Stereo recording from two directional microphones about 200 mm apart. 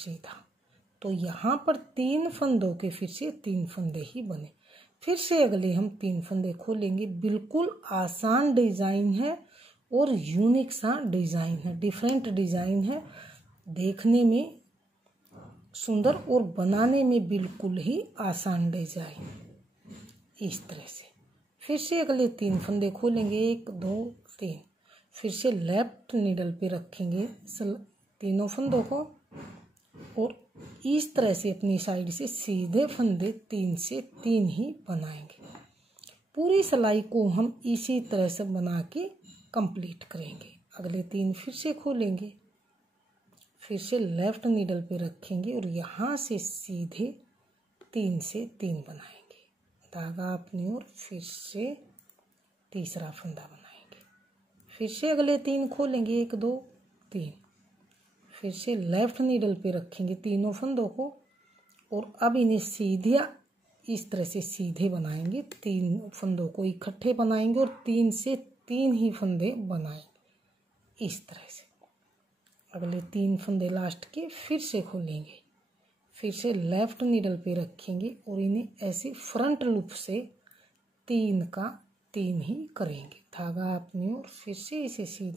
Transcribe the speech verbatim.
था। तो यहाँ पर तीन फंदों के फिर से तीन फंदे ही बने। फिर से अगले हम तीन फंदे खोलेंगे। बिल्कुल आसान डिज़ाइन है और यूनिक सा डिज़ाइन है, डिफरेंट डिज़ाइन है, देखने में सुंदर और बनाने में बिल्कुल ही आसान डिज़ाइन। इस तरह से फिर से अगले तीन फंदे खोलेंगे, एक दो तीन। फिर से लेफ्ट नीडल पे रखेंगे तीनों फंदों को और इस तरह से अपनी साइड से सीधे फंदे तीन से तीन ही बनाएंगे। पूरी सिलाई को हम इसी तरह से बना के कंप्लीट करेंगे। अगले तीन फिर से खोलेंगे, फिर से लेफ्ट नीडल पे रखेंगे और यहाँ से सीधे तीन से तीन बनाएंगे। धागा अपनी ओर, फिर से तीसरा फंदा बनाएंगे। फिर से अगले तीन खोलेंगे, एक दो तीन। फिर से लेफ्ट नीडल पे रखेंगे तीनों फंदों को और अब इन्हें सीधे इस तरह से सीधे बनाएंगे। तीन फंदों को इकट्ठे बनाएंगे और तीन से तीन ही फंदे बनाएंगे इस तरह से। अगले तीन फंदे लास्ट के फिर से खोलेंगे, फिर से लेफ्ट नीडल पे रखेंगे और इन्हें ऐसे फ्रंट लूप से तीन का तीन ही करेंगे। धागा अपनी ओर, फिर से इसे सीधे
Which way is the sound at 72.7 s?
25° right (ahead or behind).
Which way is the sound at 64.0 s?
30° right (ahead or behind).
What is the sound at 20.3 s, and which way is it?
Speech, 25° right (ahead or behind).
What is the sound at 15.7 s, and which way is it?
Speech, 30° right (ahead or behind).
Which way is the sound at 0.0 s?
25° right (ahead or behind).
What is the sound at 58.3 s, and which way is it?
A child's voice, 30° right (ahead or behind).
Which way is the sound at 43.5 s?
30° right (ahead or behind).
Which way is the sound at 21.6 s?
25° right (ahead or behind).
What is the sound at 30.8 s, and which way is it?
Speech, 25° right (ahead or behind).